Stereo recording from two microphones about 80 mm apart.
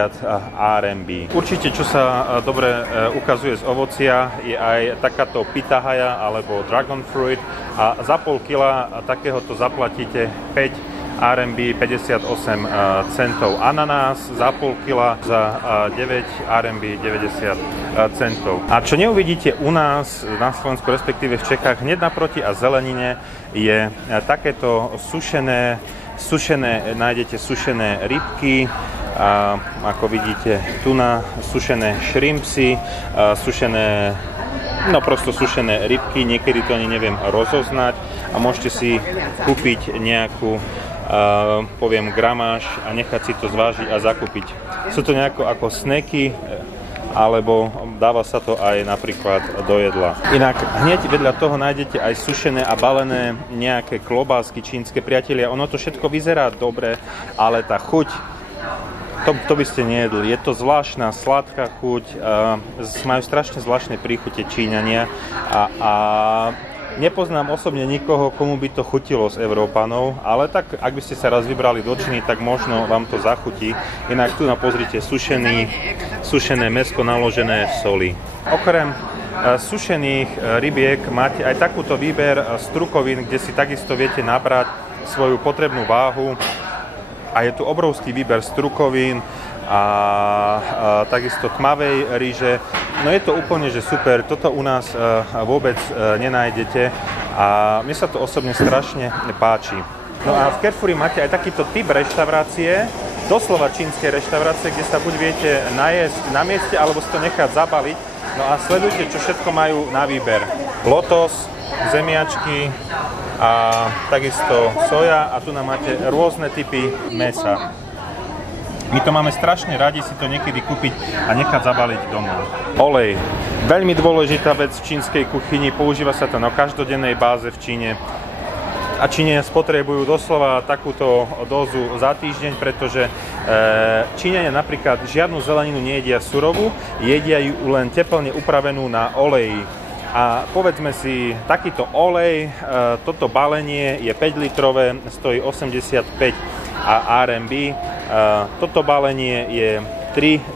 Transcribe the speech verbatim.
er end bí. Určite, čo sa dobre ukazuje z ovocia, je aj takáto pitahaya alebo dragon fruit a za pol kila takéhoto zaplatíte päť er end bí, päťdesiatosem centov. Ananás za pol kila za deväť er end bí, deväťdesiat centov. A čo neuvidíte u nás na Slovensku, respektíve v Čechách, hneď naproti a zelenine je takéto sušené, sušené nájdete sušené rybky, a ako vidíte tuna, sušené šrimpsy, sušené, no prosto sušené rybky, niekedy to ani neviem rozoznať a môžete si kúpiť nejakú, uh, poviem, gramáž a nechať si to zvážiť a zakúpiť. Sú to nejako ako snacky, alebo dáva sa to aj napríklad do jedla. Inak hneď vedľa toho nájdete aj sušené a balené nejaké klobásky čínske, priatelia. Ono to všetko vyzerá dobre, ale tá chuť, To, to by ste nejedli. Je to zvláštna, sladká chuť, uh, majú strašne zvláštne príchute Číňania a, a nepoznám osobne nikoho, komu by to chutilo z Európanov, ale tak, ak by ste sa raz vybrali do Číny, tak možno vám to zachutí. Inak tu na pozrite sušený, sušené mäsko naložené v soli. Okrem sušených rybiek máte aj takúto výber strukovín, kde si takisto viete nabrať svoju potrebnú váhu. A je tu obrovský výber strukovín a, a takisto tmavej ryže. No je to úplne že super, toto u nás a, vôbec a, nenájdete a mne sa to osobne strašne páči. No a v Carrefouri máte aj takýto typ reštaurácie, doslova čínskej reštaurácie, kde sa buď viete najesť na mieste, alebo si to nechať zabaliť. No a sledujte, čo všetko majú na výber. Lotos, zemiačky a takisto soja a tu nám máte rôzne typy mäsa. My to máme strašne radi si to niekedy kúpiť a nechať zabaliť domov. Olej. Veľmi dôležitá vec v čínskej kuchyni, používa sa to na každodennej báze v Číne. A Číňania spotrebujú doslova takúto dózu za týždeň, pretože Číňania napríklad žiadnu zeleninu nejedia surovú, jedia ju len teplne upravenú na oleji. A povedzme si, takýto olej, toto balenie je päť litrové, stojí osemdesiatpäť er end bí, toto balenie je tri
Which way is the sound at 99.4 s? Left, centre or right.
Centre.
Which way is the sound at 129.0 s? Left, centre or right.
Centre.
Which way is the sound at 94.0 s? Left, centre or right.
Centre.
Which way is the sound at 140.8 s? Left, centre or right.
Centre.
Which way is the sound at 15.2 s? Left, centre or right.
Centre.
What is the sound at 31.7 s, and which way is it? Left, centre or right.
Speech, centre.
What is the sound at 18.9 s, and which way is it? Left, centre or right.
Speech, centre.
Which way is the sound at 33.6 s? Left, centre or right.
Centre.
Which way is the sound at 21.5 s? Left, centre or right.
Centre.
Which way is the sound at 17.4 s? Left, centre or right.
Centre.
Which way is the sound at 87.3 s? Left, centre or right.
Centre.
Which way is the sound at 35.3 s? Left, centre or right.
Centre.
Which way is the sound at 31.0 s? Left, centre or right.
Centre.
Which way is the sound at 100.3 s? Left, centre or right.
Centre.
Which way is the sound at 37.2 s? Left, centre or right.
Centre.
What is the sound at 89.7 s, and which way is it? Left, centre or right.
Mantra, centre.